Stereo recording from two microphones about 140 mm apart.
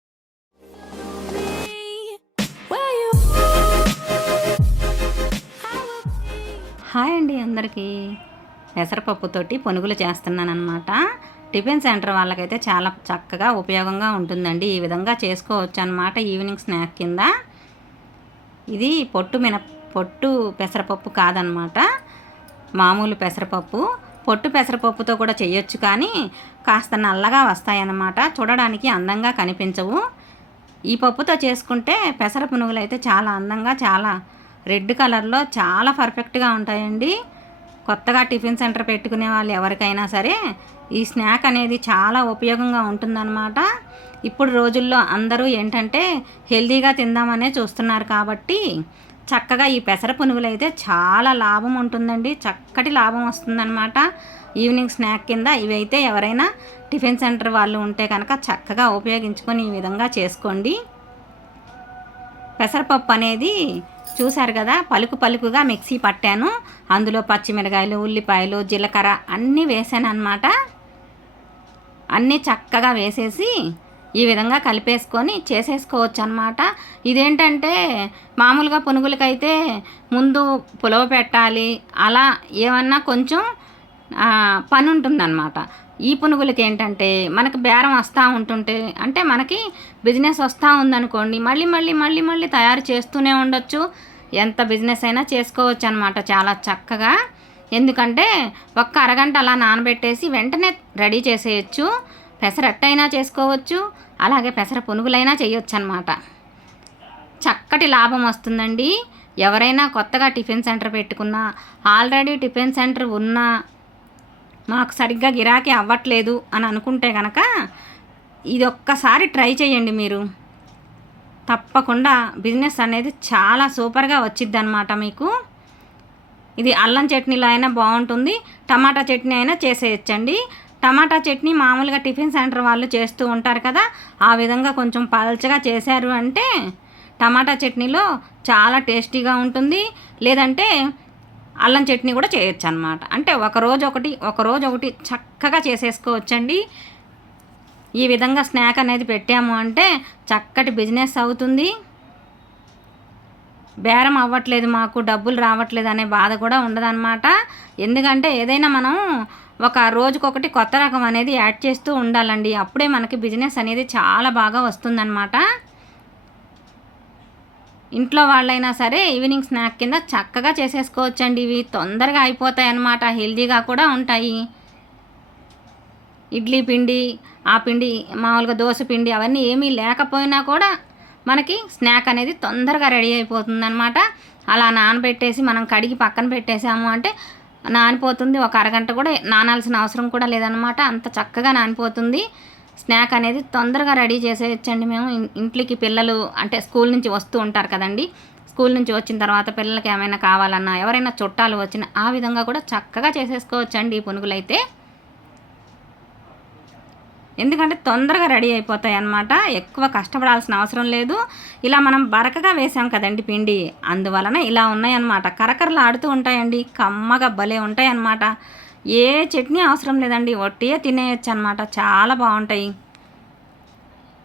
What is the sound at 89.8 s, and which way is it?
Speech, 10° right (ahead or behind).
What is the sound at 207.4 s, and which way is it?
A woman's voice, 10° right (ahead or behind).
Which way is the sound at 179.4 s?
10° right (ahead or behind).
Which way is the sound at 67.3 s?
15° right (ahead or behind).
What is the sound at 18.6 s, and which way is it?
A woman's voice, 15° right (ahead or behind).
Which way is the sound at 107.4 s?
10° right (ahead or behind).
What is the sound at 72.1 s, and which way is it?
A woman's voice, 10° right (ahead or behind).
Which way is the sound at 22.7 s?
15° right (ahead or behind).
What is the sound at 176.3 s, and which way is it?
A woman's voice, 10° right (ahead or behind).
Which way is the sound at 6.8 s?
15° right (ahead or behind).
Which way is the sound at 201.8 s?
10° right (ahead or behind).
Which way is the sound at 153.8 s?
10° right (ahead or behind).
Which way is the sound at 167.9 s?
10° right (ahead or behind).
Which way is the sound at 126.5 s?
10° right (ahead or behind).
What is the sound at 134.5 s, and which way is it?
A woman's voice, 15° right (ahead or behind).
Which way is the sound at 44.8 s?
15° right (ahead or behind).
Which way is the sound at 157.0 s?
10° right (ahead or behind).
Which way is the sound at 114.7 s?
10° right (ahead or behind).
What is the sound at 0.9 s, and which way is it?
Music, centre (ahead or behind).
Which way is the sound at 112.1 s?
10° right (ahead or behind).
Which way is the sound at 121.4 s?
10° right (ahead or behind).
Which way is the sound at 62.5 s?
15° right (ahead or behind).